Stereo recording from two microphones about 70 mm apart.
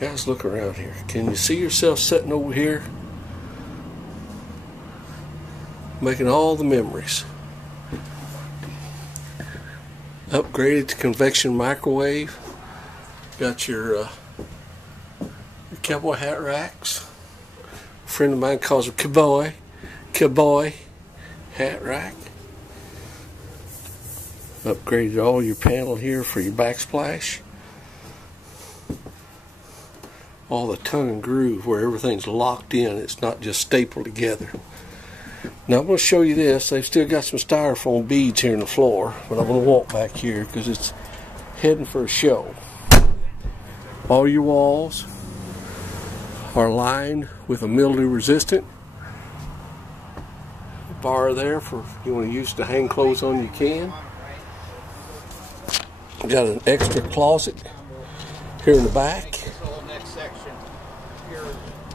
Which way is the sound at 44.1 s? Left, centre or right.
Left.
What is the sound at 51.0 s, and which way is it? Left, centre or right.
Speech, left.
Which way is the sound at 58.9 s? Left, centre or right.
Right.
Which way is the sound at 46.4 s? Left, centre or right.
Left.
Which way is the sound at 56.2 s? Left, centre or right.
Right.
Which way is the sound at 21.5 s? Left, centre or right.
Centre.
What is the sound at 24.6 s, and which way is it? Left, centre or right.
Speech, centre.